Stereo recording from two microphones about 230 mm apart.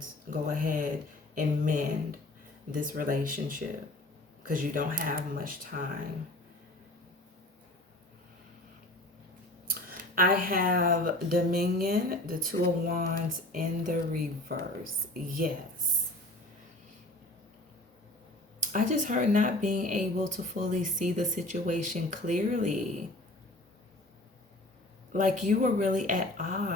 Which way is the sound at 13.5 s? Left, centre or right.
Right.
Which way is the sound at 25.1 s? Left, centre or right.
Right.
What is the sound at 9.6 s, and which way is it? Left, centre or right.
Speech, right.